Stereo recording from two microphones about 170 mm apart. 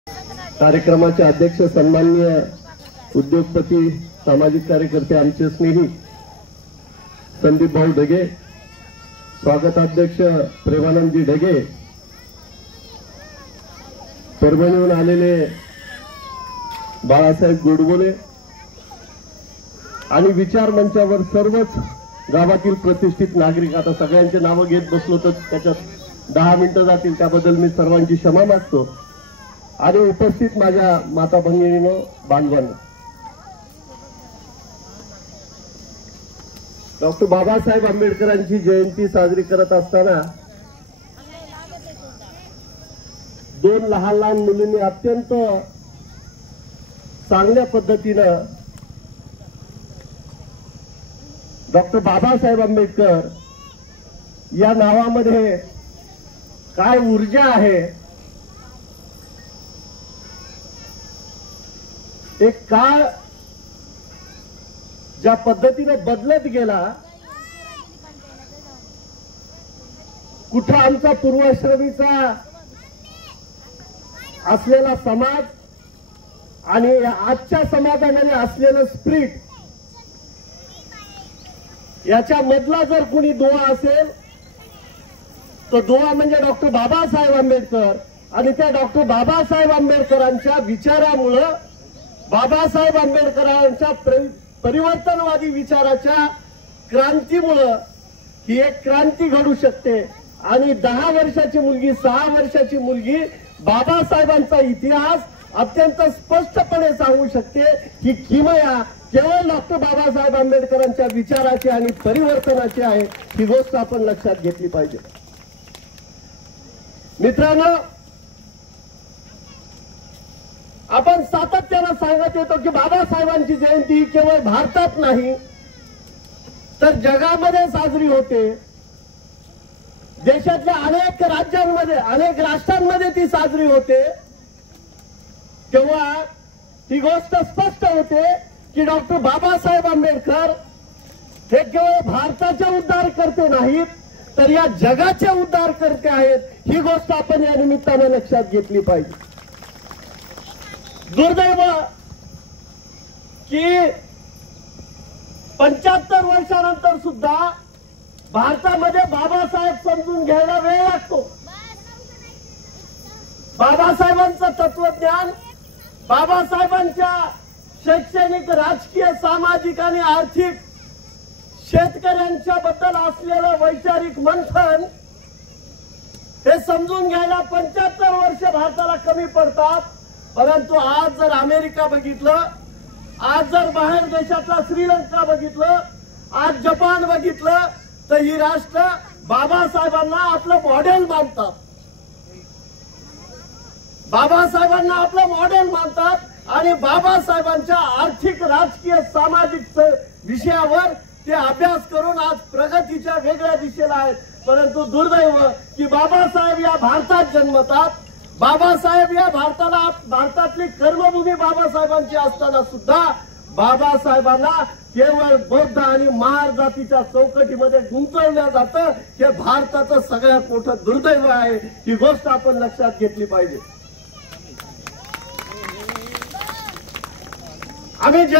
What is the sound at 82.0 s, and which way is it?
A man's voice, 60° left (ahead or behind).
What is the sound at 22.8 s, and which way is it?
A man's voice, 70° left (ahead or behind).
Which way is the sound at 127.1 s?
60° left (ahead or behind).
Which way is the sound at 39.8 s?
65° right (ahead or behind).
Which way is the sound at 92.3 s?
60° left (ahead or behind).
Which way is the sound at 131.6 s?
60° left (ahead or behind).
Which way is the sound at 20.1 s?
65° left (ahead or behind).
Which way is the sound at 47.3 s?
65° left (ahead or behind).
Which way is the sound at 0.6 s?
60° left (ahead or behind).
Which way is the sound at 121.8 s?
60° left (ahead or behind).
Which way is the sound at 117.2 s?
60° left (ahead or behind).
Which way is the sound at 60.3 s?
60° left (ahead or behind).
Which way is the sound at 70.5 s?
60° left (ahead or behind).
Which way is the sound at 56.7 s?
65° left (ahead or behind).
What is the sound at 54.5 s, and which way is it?
A man's voice, 65° left (ahead or behind).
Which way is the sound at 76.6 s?
60° left (ahead or behind).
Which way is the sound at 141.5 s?
60° left (ahead or behind).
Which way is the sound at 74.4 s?
60° left (ahead or behind).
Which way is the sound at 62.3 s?
65° left (ahead or behind).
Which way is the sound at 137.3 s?
60° left (ahead or behind).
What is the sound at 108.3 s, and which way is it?
A man's voice, 55° left (ahead or behind).